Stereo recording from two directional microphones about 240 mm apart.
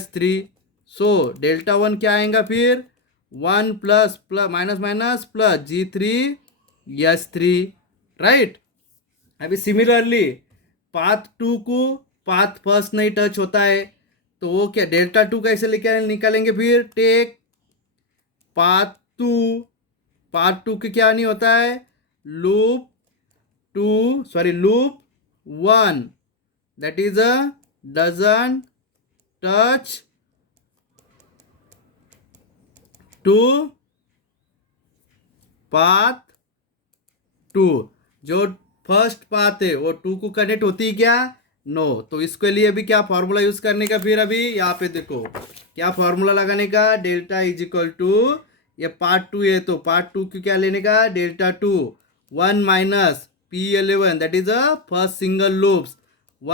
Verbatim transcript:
Three, so delta one क्या आएगा फिर one plus plus minus minus plus जी three H three, right. अभी similarly path to को path first नहीं touch होता है तो वो क्या डेल्टा टू कैसे लेके निकालेंगे फिर, take path to, path to के क्या नहीं होता है loop to sorry loop one that is a doesn't touch to path to, जो फर्स्ट पाथ है वो टू को कनेक्ट होती है क्या, नो no. तो इसके लिए भी क्या फॉर्मूला यूज करने का फिर अभी यहाँ पे देखो क्या फॉर्मूला लगाने का, डेल्टा इज इक्वल टू ये पार्ट टू है तो पार्ट टू क्यों क्या लेने का delta two one minus P eleven that is a first single loops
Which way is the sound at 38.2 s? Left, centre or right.
Left.